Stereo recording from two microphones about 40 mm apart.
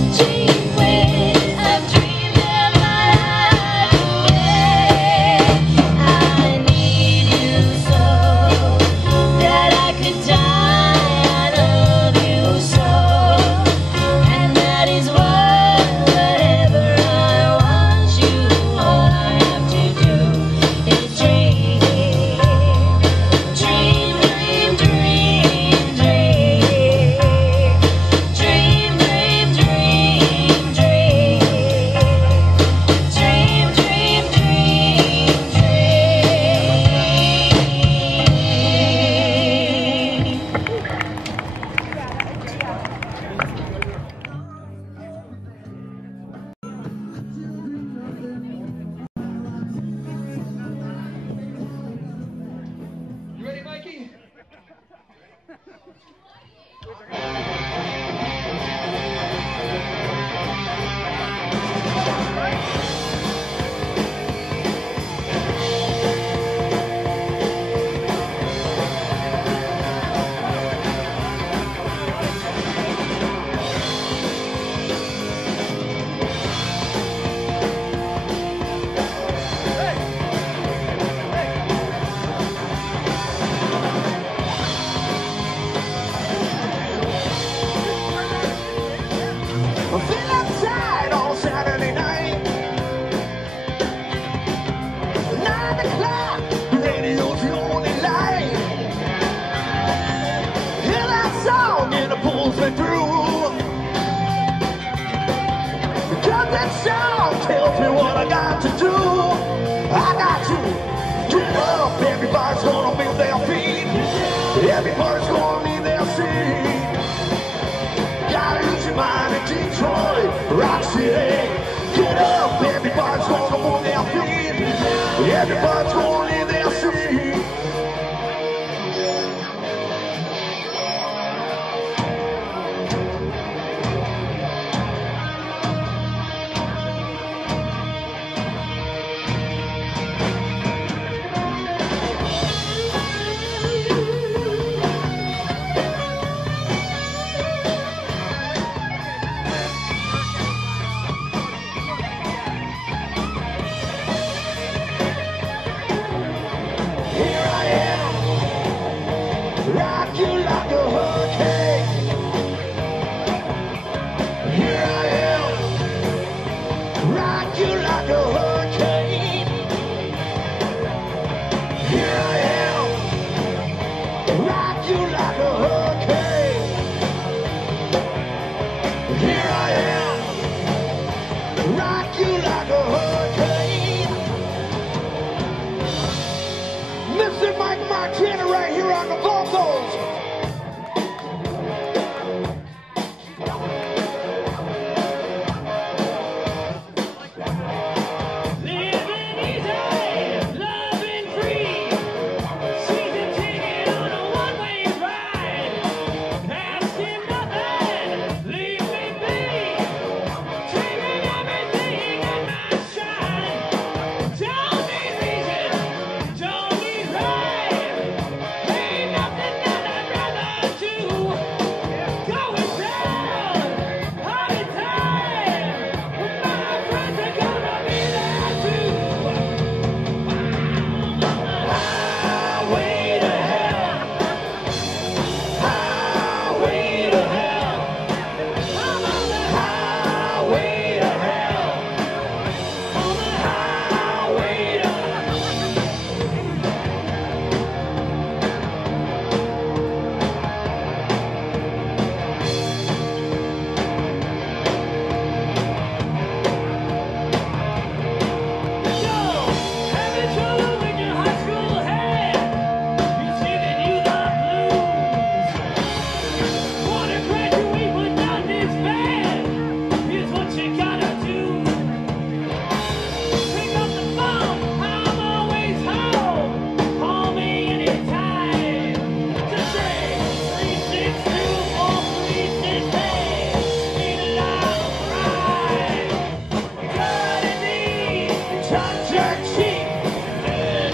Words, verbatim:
Tells me what I got to do. I got to get up. Everybody's gonna move their feet. Everybody's gonna need their seat. Gotta lose your mind in Detroit, Rock City. Get up. Everybody's gonna move their feet. Everybody's gonna need their seat. Rock you like a hurricane. Here I am. Rock you like a hurricane. Here I am. Rock you like a hurricane. Here I am. Rock you like a hurricane. Mister Mike Martina right here on the vocals.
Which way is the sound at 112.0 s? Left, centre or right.
Centre.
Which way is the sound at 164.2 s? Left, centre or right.
Centre.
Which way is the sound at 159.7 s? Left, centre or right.
Right.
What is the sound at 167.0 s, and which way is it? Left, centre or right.
Music, centre.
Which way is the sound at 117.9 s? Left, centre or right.
Centre.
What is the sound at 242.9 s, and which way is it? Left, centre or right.
Music, centre.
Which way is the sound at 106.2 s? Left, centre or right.
Centre.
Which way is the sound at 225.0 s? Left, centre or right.
Right.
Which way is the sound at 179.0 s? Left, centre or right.
Centre.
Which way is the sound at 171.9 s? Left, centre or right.
Centre.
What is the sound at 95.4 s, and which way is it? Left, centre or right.
Music, centre.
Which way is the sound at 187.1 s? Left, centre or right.
Right.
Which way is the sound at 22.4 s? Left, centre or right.
Centre.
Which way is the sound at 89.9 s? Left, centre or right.
Centre.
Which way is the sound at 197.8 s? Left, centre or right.
Centre.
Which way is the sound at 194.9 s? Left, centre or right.
Centre.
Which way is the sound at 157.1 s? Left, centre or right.
Centre.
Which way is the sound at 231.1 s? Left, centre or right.
Right.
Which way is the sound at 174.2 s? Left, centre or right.
Centre.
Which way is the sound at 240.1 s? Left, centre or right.
Centre.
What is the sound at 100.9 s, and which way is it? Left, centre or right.
Music, centre.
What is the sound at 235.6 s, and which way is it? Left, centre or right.
Music, centre.